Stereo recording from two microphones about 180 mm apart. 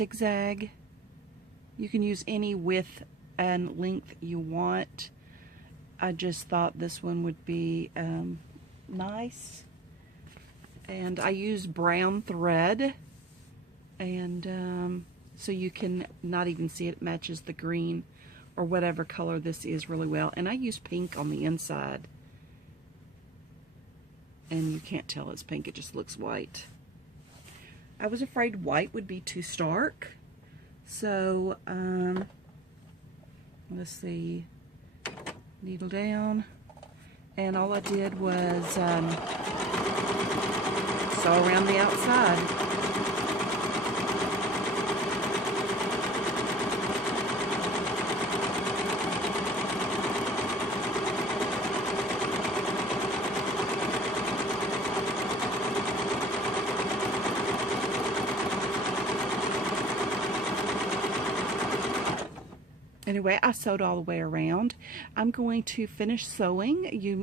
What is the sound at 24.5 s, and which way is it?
Speech, 50° right (ahead or behind).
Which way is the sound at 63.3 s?
55° right (ahead or behind).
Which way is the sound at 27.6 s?
50° right (ahead or behind).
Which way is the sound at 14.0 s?
55° right (ahead or behind).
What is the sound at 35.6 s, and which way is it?
Speech, 65° right (ahead or behind).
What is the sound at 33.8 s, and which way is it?
Speech, 65° right (ahead or behind).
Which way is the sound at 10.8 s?
60° right (ahead or behind).